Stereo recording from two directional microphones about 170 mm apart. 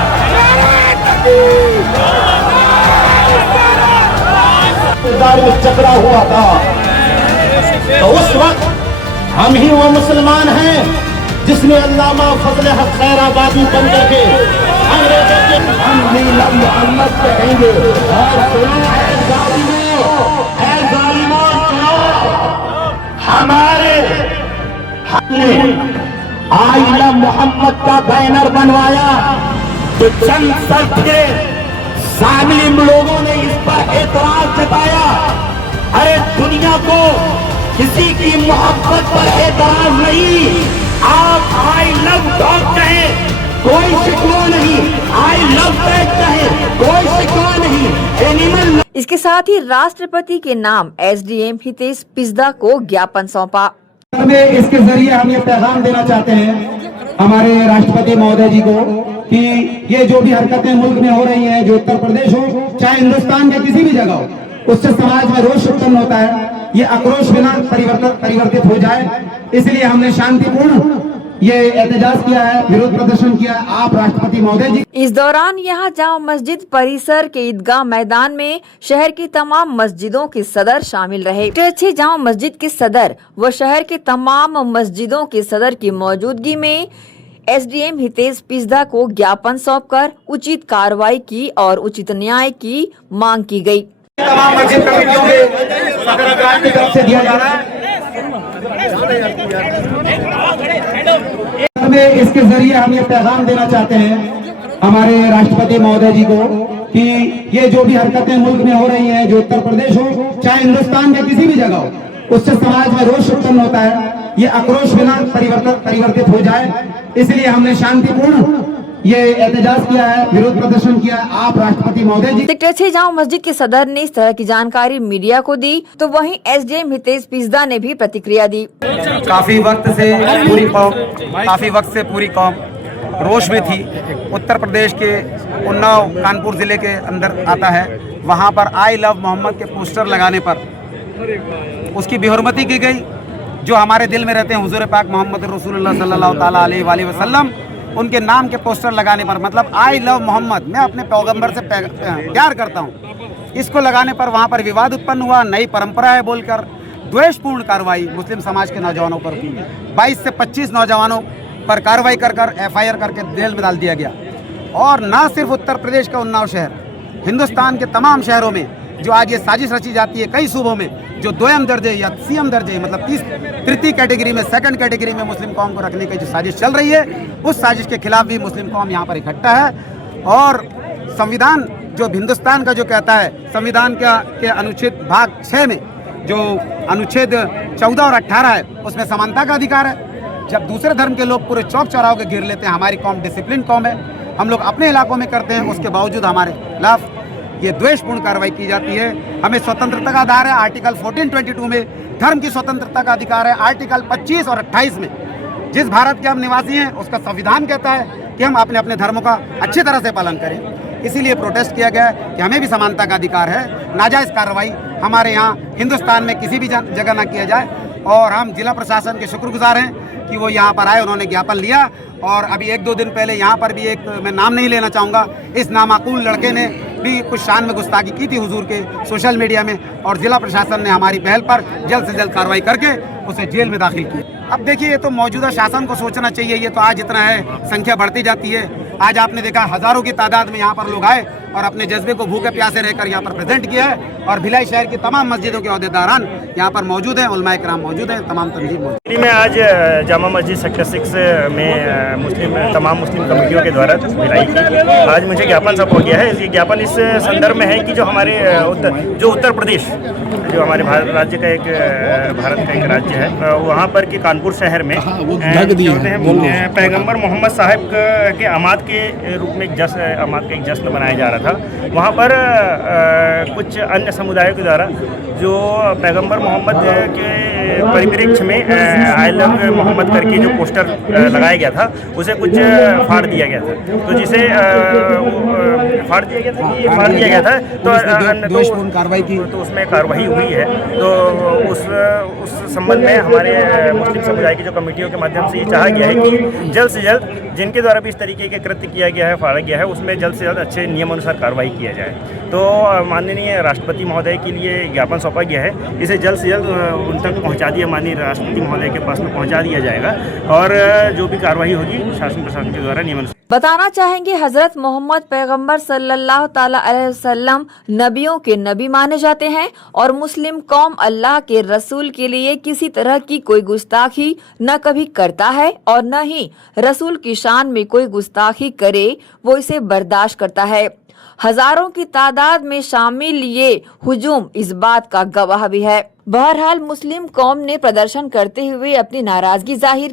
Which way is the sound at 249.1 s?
10° right (ahead or behind).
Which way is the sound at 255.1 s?
10° right (ahead or behind).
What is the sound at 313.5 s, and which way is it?
A woman's voice, 20° left (ahead or behind).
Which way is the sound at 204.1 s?
20° right (ahead or behind).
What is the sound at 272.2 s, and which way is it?
A man's voice, 10° right (ahead or behind).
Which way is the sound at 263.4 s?
10° right (ahead or behind).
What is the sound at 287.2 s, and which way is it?
A man's voice, 15° right (ahead or behind).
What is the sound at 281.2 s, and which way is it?
A man's voice, 10° right (ahead or behind).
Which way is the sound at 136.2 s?
15° right (ahead or behind).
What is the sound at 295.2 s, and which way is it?
Speech, 15° right (ahead or behind).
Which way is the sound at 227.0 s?
15° right (ahead or behind).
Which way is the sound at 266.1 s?
5° right (ahead or behind).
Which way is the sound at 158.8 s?
20° right (ahead or behind).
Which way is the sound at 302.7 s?
10° right (ahead or behind).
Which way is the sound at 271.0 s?
10° right (ahead or behind).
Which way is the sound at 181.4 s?
20° right (ahead or behind).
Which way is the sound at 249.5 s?
15° right (ahead or behind).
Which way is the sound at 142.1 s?
5° right (ahead or behind).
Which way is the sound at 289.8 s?
15° right (ahead or behind).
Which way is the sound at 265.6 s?
25° right (ahead or behind).